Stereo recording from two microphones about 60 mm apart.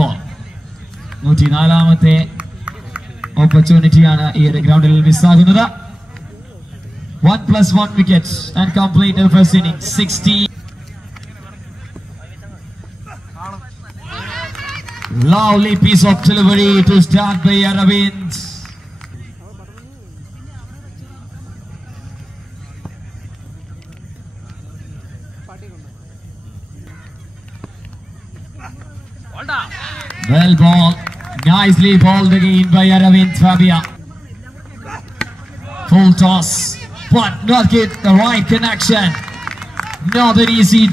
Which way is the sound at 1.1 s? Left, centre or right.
Centre.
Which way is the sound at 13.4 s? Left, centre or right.
Centre.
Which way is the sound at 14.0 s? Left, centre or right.
Centre.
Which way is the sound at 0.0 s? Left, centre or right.
Centre.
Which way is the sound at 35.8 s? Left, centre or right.
Centre.